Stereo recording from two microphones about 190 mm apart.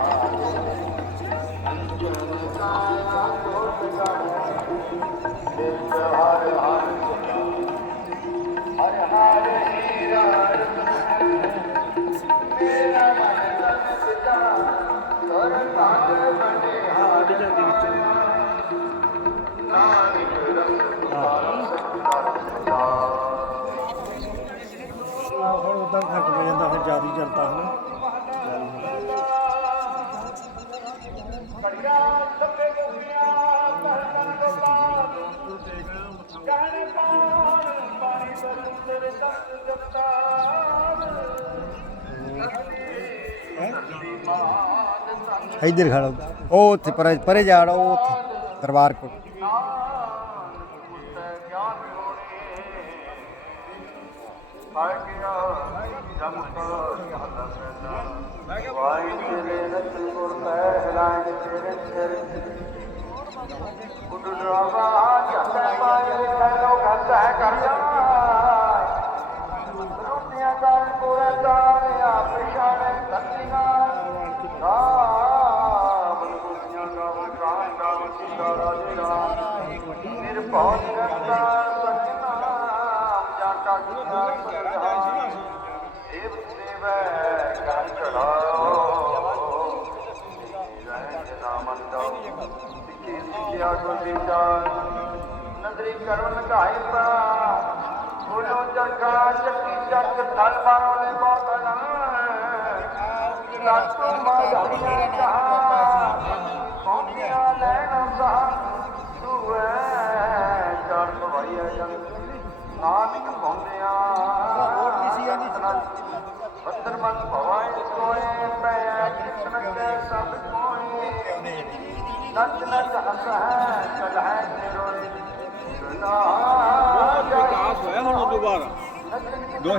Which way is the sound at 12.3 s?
55° left (ahead or behind).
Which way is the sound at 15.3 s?
60° left (ahead or behind).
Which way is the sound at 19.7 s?
65° left (ahead or behind).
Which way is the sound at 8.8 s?
50° left (ahead or behind).